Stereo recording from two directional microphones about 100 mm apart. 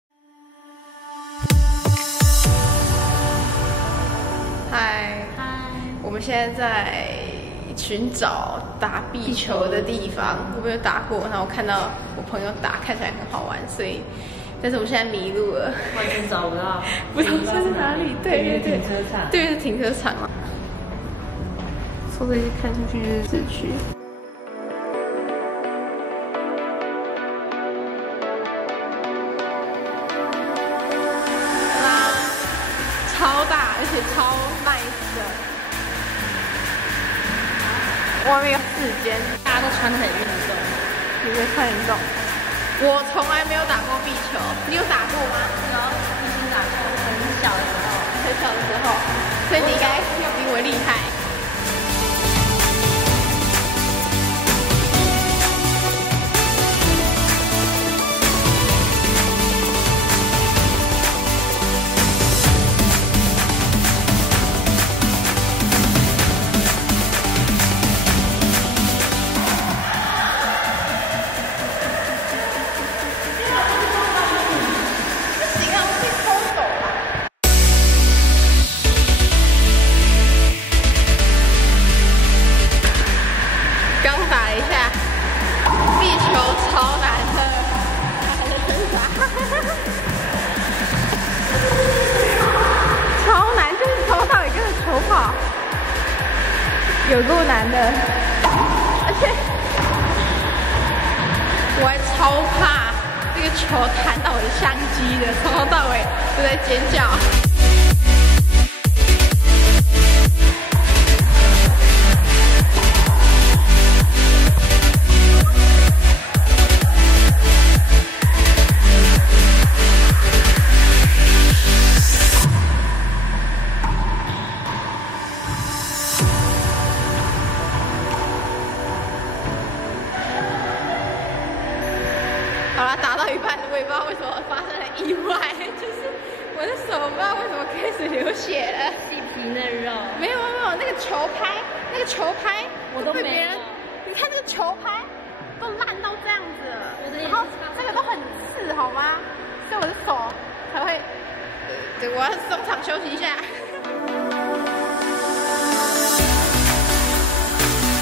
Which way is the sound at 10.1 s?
10° right (ahead or behind).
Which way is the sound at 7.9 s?
15° right (ahead or behind).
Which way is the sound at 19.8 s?
10° left (ahead or behind).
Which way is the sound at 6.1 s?
10° right (ahead or behind).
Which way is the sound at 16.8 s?
15° right (ahead or behind).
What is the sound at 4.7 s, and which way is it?
Music, 10° right (ahead or behind).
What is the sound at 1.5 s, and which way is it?
Music, centre (ahead or behind).